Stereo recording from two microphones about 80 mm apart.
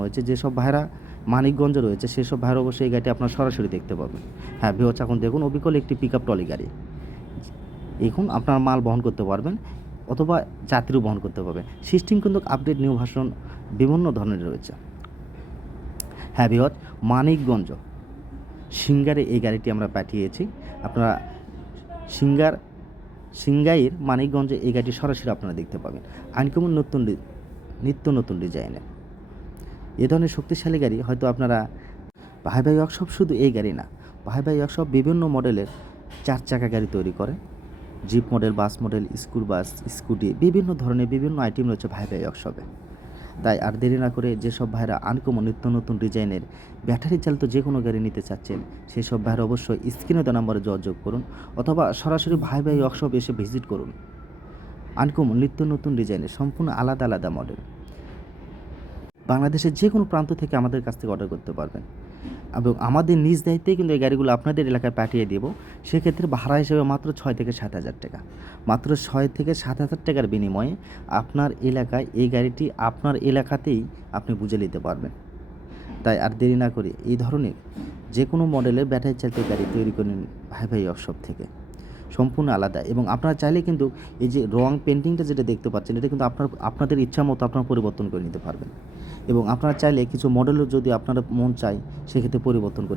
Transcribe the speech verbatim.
হচ্ছে যেসব ভাইরা মানিকগঞ্জে রয়েছে সেসব ভাইরা অবশ্যই এই গাড়িটি আপনারা সরাসরি দেখতে পাবেন। হ্যাঁ ভিউয়ার্স, এখন দেখুন অবিকল একটি পিক আপ ট্রলি গাড়ি। এখন আপনার মাল বহন করতে পারবেন অথবা যাত্রীও বহন করতে পারবেন। সিস্টেম কিন্তু আপডেট নিউ ভার্সন বিভিন্ন ধরনের রয়েছে। হ্যাঁ ভিউয়ার্স, মানিকগঞ্জ সিঙ্গারে এই গাড়িটি আমরা পাঠিয়েছি। আপনারা সিঙ্গার সিঙ্গাইয়ের মানিকগঞ্জে এই গাড়িটি সরাসরি আপনারা দেখতে পাবেন। আনকমন নতুন নিত্য নতুন ডিজাইনের এ ধরনের শক্তিশালী গাড়ি হয়তো আপনারা ভাই ভাই ওয়ার্কশপ শুধু এই গাড়ি না, ভাই ভাই ওয়ার্কশপ বিভিন্ন মডেলের চার চাকা গাড়ি তৈরি করে। জিপ মডেল, বাস মডেল, স্কুল বাস, স্কুটি, বিভিন্ন ধরনের বিভিন্ন আইটেম রয়েছে ভাই ভাই ওয়ার্কশপে। তাই আর দেরি না করে যেসব ভাইরা আনকমন নিত্য নতুন ডিজাইনের ব্যাটারি চালিত যে কোনো গাড়ি নিতে চাচ্ছেন সেসব ভাইরা অবশ্যই স্ক্রিনে দেওয়া নম্বরে যোগাযোগ করুন অথবা সরাসরি ভাই ভাই ওয়ার্কশপ এসে ভিজিট করুন। আনকমন নিত্য নতুন ডিজাইনের সম্পূর্ণ আলাদা আলাদা মডেল বাংলাদেশের যে কোনো প্রান্ত থেকে আমাদের কাছ থেকে অর্ডার করতে পারবেন এবং আমাদের নিজ দায়িত্বে কিন্তু এই গাড়িগুলো আপনাদের এলাকায় পাঠিয়ে দেবো। সেক্ষেত্রে ভাড়া হিসেবে মাত্র ছয় থেকে সাত হাজার টাকা মাত্র ছয় থেকে সাত হাজার টাকার বিনিময়ে আপনার এলাকায় এই গাড়িটি আপনার এলাকাতেই আপনি বুঝে নিতে পারবেন। তাই আর দেরি না করে এই ধরনের যে কোনো মডেলের ব্যাটারি চালিত গাড়ি তৈরি করে নিন ভাই ভাই ওয়ার্কশপ থেকে, সম্পূর্ণ আলাদা। এবং আপনারা চাইলে কিন্তু এই যে রং পেন্টিংটা যেটা দেখতে পাচ্ছেন এটা কিন্তু আপনার আপনাদের ইচ্ছা মতো আপনারা পরিবর্তন করে নিতে পারবেন এবং আপনারা চাইলে কিছু মডেলও যদি আপনারা মন চায় সেক্ষেত্রে পরিবর্তন করে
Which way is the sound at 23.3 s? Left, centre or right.
Right.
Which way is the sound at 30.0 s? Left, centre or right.
Right.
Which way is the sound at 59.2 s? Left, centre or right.
Right.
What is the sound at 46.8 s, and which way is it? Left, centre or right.
Speech, right.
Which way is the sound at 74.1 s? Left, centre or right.
Right.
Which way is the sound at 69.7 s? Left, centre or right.
Right.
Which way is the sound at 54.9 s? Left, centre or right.
Right.